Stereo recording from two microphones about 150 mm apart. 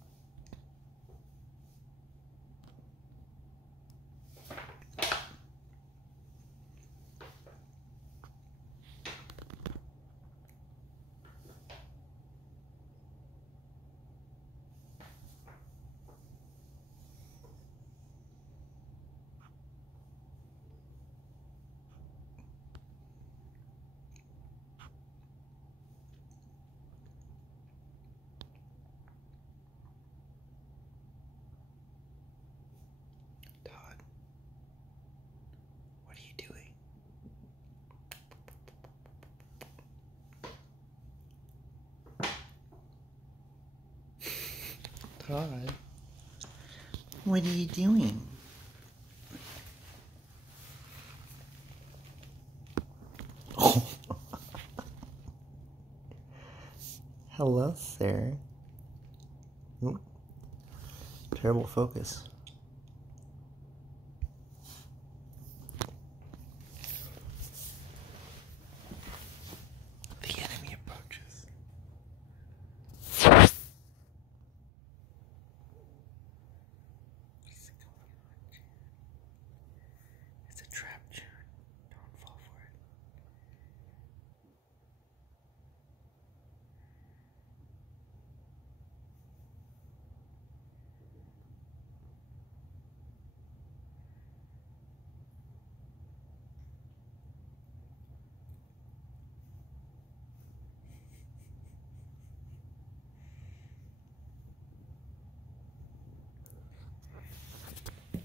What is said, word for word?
Todd, what are you doing? Oh. Hello, sir. Oop. Terrible focus. The enemy approaches. It's a trap, June. Don't fall for it.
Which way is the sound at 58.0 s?
45° right (ahead or behind).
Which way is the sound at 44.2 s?
Centre (ahead or behind).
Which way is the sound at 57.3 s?
20° right (ahead or behind).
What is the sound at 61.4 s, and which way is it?
Speech, 25° right (ahead or behind).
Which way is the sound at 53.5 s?
20° right (ahead or behind).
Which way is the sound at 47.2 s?
5° right (ahead or behind).